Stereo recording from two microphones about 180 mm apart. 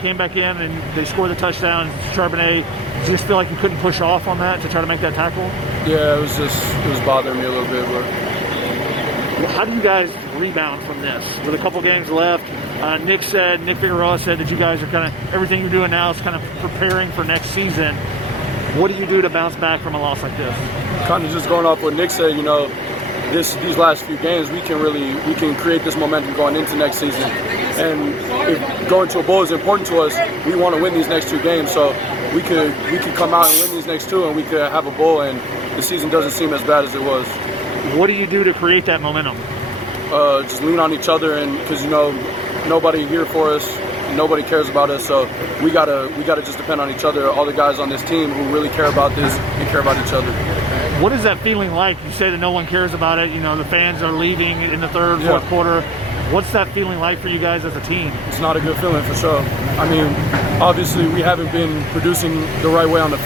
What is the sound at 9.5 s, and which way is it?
Speech, 30° right (ahead or behind).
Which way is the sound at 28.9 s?
15° right (ahead or behind).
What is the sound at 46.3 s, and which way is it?
Speech, 10° right (ahead or behind).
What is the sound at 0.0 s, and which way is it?
Speech, 30° right (ahead or behind).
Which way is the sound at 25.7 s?
10° right (ahead or behind).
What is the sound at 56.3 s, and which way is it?
Speech, 35° right (ahead or behind).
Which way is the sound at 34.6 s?
5° right (ahead or behind).